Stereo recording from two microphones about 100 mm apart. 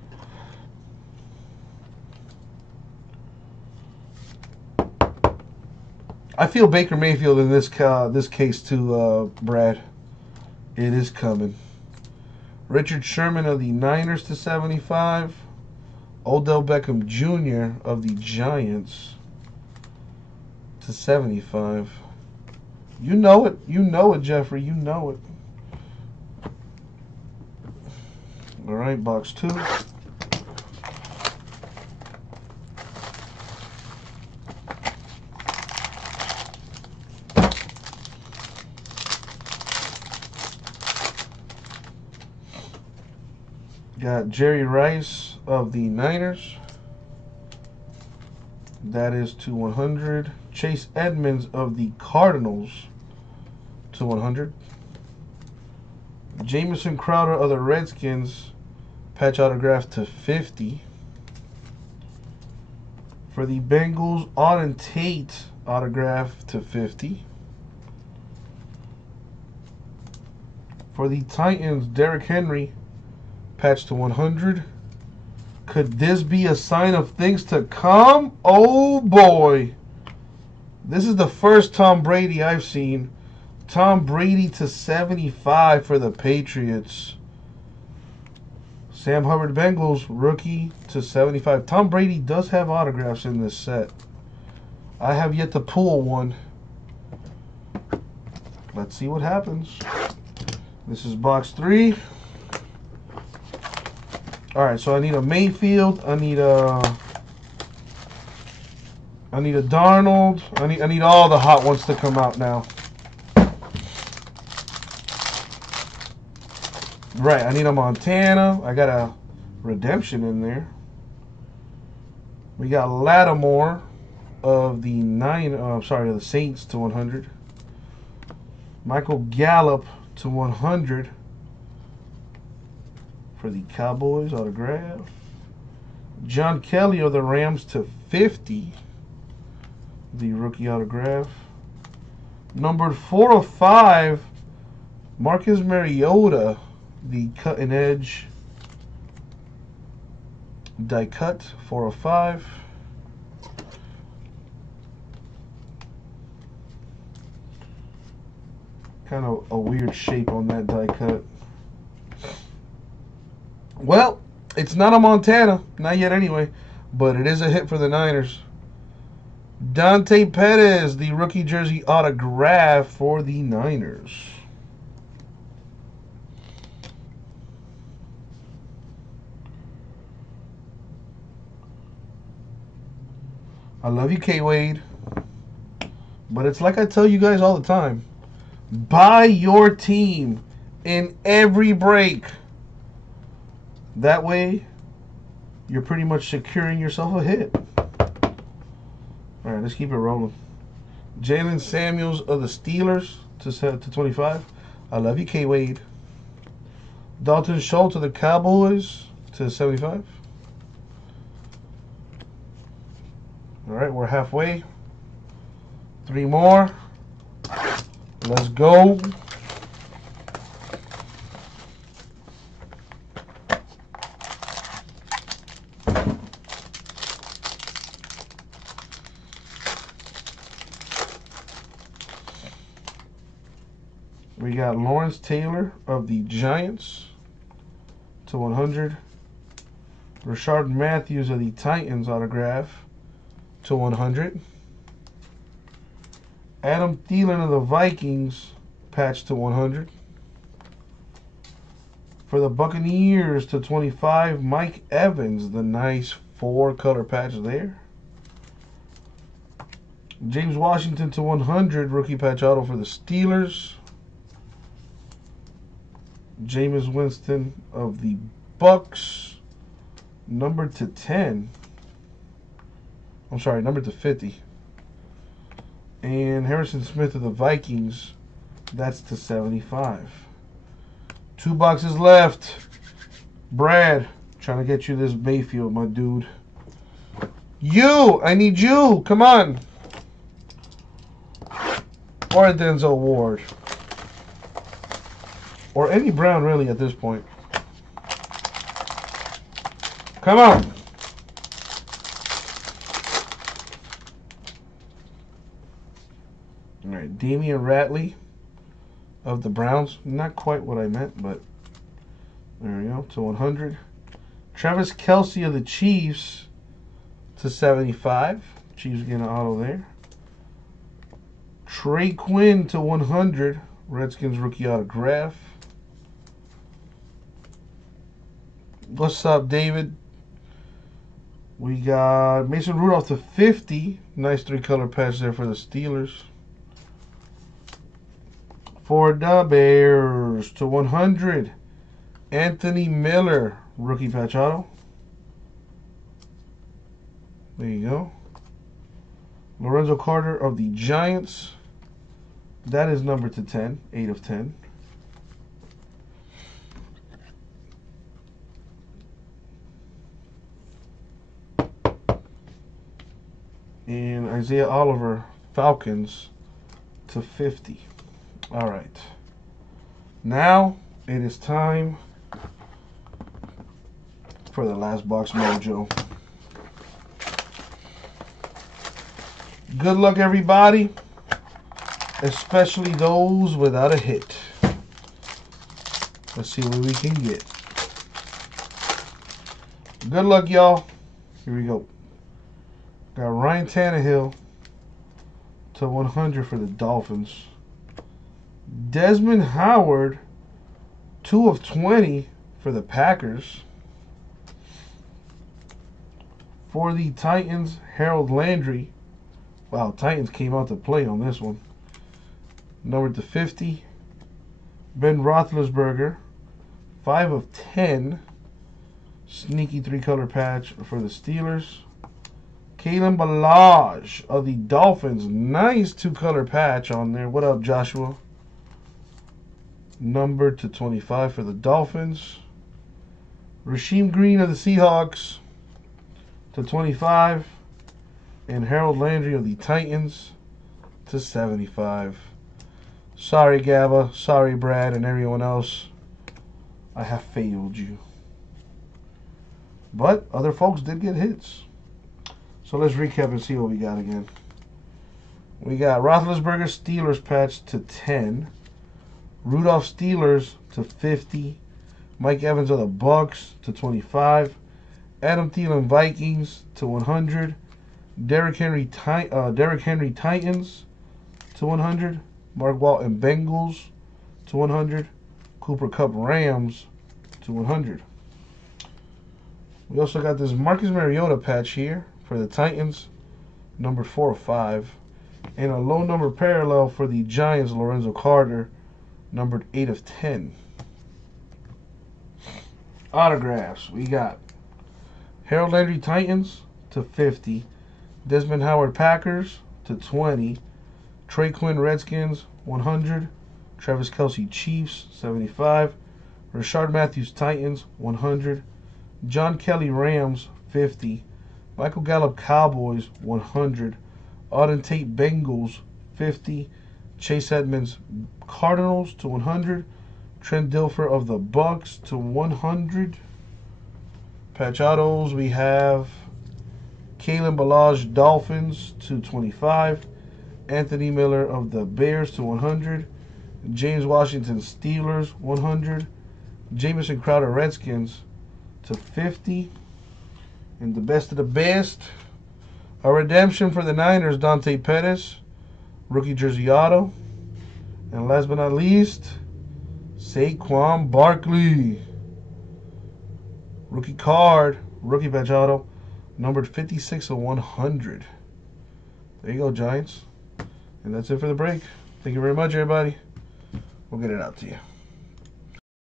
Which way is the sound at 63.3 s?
Centre (ahead or behind).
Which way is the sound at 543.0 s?
5° right (ahead or behind).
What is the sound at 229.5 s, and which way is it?
Crumpling, 5° left (ahead or behind).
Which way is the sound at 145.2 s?
5° right (ahead or behind).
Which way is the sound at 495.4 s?
10° right (ahead or behind).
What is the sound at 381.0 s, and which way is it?
Crumpling, 5° left (ahead or behind).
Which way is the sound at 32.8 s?
10° left (ahead or behind).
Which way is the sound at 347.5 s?
5° right (ahead or behind).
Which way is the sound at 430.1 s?
5° right (ahead or behind).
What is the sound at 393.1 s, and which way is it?
Speech, 5° right (ahead or behind).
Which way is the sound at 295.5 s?
Centre (ahead or behind).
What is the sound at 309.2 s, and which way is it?
Speech, 10° right (ahead or behind).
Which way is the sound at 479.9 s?
10° right (ahead or behind).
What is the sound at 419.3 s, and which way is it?
Speech, 5° right (ahead or behind).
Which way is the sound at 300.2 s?
10° right (ahead or behind).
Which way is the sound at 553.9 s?
5° right (ahead or behind).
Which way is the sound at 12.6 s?
5° right (ahead or behind).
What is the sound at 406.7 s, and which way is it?
Speech, 5° right (ahead or behind).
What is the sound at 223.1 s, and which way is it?
Typewriter, 10° left (ahead or behind).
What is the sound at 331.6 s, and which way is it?
Speech, 5° right (ahead or behind).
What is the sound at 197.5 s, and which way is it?
Knock, 15° left (ahead or behind).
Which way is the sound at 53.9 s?
5° right (ahead or behind).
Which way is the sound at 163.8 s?
5° right (ahead or behind).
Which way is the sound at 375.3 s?
10° left (ahead or behind).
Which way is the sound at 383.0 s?
10° right (ahead or behind).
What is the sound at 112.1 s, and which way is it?
Speech, 10° left (ahead or behind).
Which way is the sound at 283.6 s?
5° right (ahead or behind).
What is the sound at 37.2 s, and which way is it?
Tearing, 10° left (ahead or behind).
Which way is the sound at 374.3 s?
5° right (ahead or behind).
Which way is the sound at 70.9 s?
5° right (ahead or behind).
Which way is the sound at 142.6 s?
5° right (ahead or behind).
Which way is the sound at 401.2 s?
5° right (ahead or behind).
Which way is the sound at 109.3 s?
5° right (ahead or behind).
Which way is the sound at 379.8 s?
10° right (ahead or behind).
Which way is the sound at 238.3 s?
5° right (ahead or behind).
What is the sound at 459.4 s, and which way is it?
Speech, 5° right (ahead or behind).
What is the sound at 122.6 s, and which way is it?
Speech, 5° right (ahead or behind).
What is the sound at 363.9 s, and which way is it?
Speech, 5° right (ahead or behind).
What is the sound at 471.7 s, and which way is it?
Speech, centre (ahead or behind).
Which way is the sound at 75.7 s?
5° right (ahead or behind).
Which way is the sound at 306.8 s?
10° right (ahead or behind).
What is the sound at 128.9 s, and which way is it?
Speech, 5° right (ahead or behind).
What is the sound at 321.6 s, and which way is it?
Speech, 5° right (ahead or behind).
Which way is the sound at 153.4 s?
35° right (ahead or behind).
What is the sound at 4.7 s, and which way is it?
Knock, 15° left (ahead or behind).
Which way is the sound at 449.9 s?
10° right (ahead or behind).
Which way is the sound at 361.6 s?
10° left (ahead or behind).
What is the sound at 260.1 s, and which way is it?
Speech, 5° right (ahead or behind).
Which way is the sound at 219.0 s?
Centre (ahead or behind).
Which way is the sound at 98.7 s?
5° right (ahead or behind).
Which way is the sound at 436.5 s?
5° right (ahead or behind).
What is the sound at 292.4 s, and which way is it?
Speech, 15° right (ahead or behind).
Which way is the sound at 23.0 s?
10° right (ahead or behind).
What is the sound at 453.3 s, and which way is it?
Speech, 5° right (ahead or behind).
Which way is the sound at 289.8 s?
5° right (ahead or behind).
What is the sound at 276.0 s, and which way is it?
Speech, 5° right (ahead or behind).